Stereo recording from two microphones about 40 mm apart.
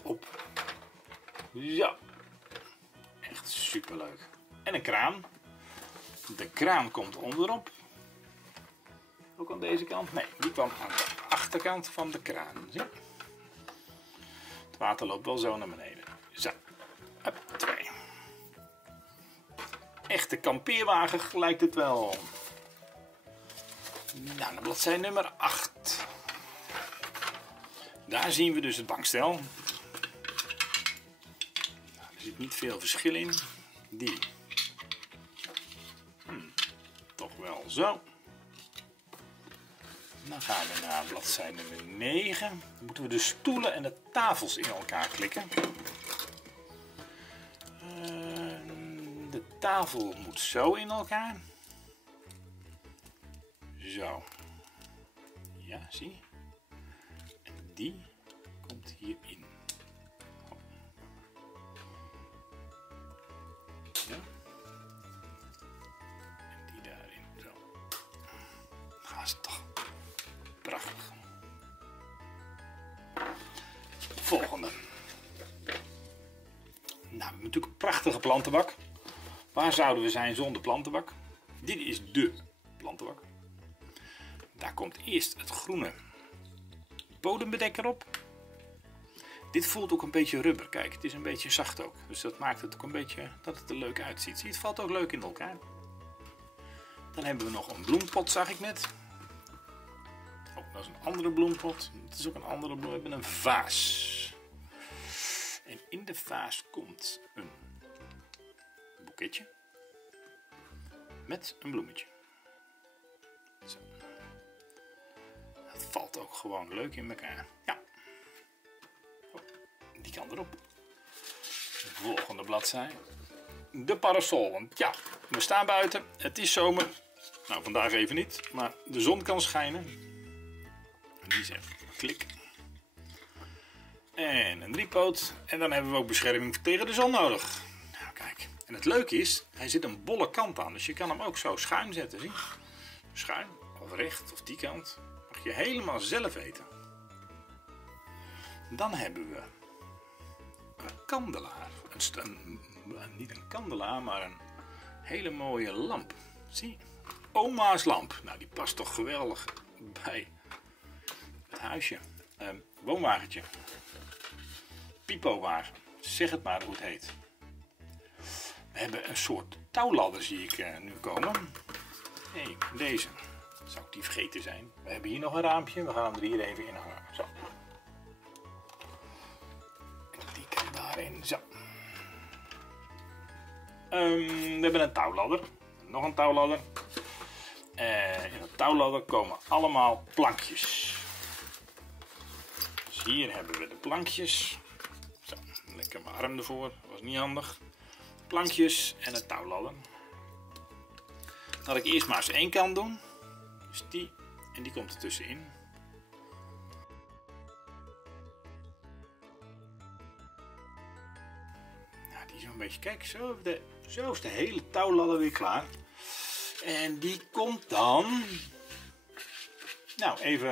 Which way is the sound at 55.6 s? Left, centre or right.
Centre.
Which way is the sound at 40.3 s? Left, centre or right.
Centre.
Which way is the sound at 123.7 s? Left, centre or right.
Centre.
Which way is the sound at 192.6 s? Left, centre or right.
Left.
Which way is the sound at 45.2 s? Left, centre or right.
Centre.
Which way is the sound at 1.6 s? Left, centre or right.
Left.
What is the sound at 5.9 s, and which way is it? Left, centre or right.
Music, centre.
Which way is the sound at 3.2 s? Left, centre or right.
Centre.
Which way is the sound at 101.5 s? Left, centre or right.
Centre.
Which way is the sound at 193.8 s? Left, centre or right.
Centre.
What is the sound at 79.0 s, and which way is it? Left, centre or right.
Music, centre.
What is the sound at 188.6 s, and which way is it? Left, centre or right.
Speech, centre.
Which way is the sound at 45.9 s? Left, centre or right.
Centre.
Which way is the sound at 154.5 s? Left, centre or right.
Centre.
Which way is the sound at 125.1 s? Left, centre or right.
Centre.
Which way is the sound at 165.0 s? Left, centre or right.
Centre.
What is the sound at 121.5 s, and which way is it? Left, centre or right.
Cutlery, centre.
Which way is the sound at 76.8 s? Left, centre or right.
Centre.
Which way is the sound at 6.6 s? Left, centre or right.
Centre.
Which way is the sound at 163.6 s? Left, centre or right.
Centre.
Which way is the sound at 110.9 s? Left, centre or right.
Centre.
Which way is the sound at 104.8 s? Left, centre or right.
Centre.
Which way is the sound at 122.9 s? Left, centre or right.
Centre.